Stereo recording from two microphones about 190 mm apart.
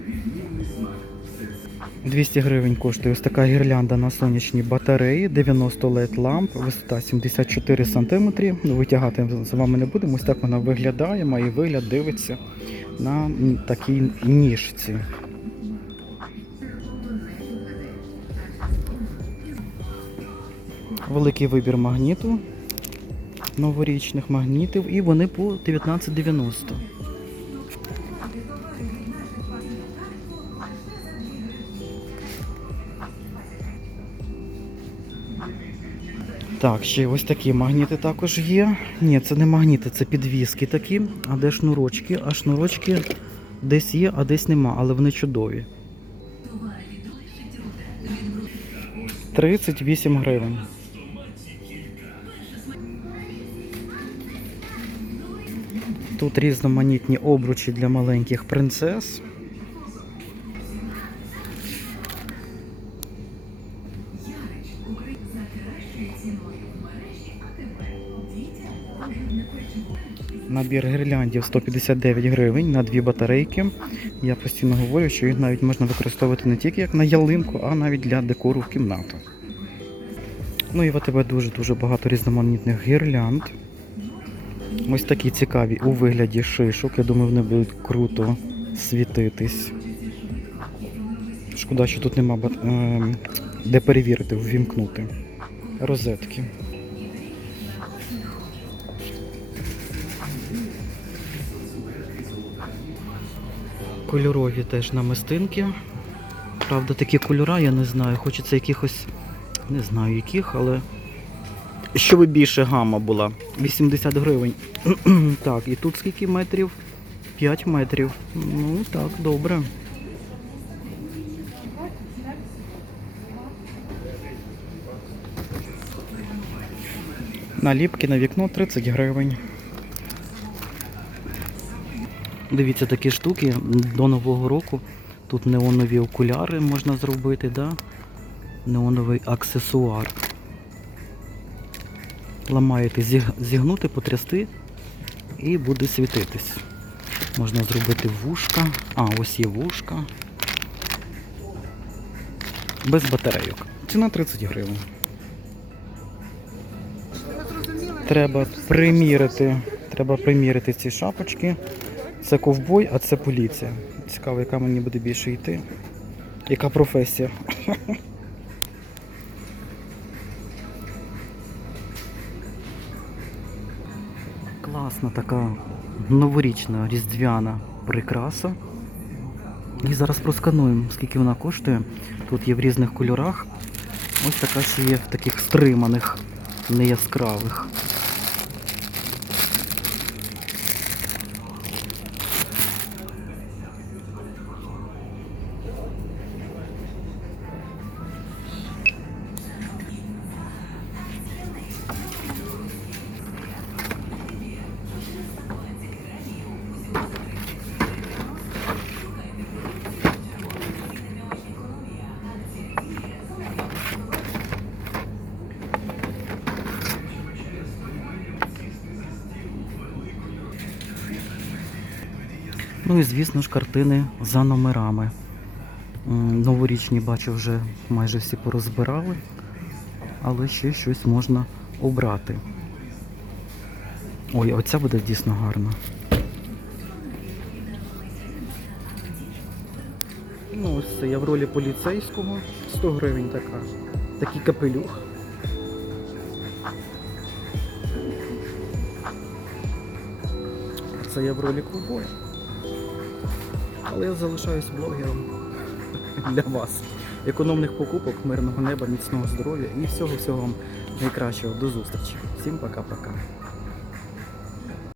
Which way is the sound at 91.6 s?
10° left (ahead or behind).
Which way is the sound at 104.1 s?
5° left (ahead or behind).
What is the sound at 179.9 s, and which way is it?
Speech, 10° left (ahead or behind).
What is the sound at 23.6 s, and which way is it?
Speech, 10° left (ahead or behind).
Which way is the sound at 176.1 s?
10° left (ahead or behind).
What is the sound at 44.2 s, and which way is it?
Speech, 5° left (ahead or behind).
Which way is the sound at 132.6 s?
5° left (ahead or behind).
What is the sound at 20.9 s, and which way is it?
Speech, 10° left (ahead or behind).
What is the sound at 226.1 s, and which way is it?
Speech, 15° left (ahead or behind).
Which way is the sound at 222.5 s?
10° left (ahead or behind).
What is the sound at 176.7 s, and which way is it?
Speech, 10° left (ahead or behind).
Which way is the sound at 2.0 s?
5° left (ahead or behind).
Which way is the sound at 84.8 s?
5° left (ahead or behind).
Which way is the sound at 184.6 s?
15° left (ahead or behind).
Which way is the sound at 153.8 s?
10° left (ahead or behind).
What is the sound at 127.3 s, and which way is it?
Speech, centre (ahead or behind).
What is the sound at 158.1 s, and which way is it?
Speech, 5° left (ahead or behind).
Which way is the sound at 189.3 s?
25° left (ahead or behind).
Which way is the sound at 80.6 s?
10° left (ahead or behind).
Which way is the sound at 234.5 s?
10° left (ahead or behind).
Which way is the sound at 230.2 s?
15° left (ahead or behind).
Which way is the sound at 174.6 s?
10° left (ahead or behind).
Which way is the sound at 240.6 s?
5° left (ahead or behind).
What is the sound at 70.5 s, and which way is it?
Speech, centre (ahead or behind).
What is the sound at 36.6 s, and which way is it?
Speech, 5° left (ahead or behind).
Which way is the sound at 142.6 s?
10° left (ahead or behind).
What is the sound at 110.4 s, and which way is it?
Speech, 5° left (ahead or behind).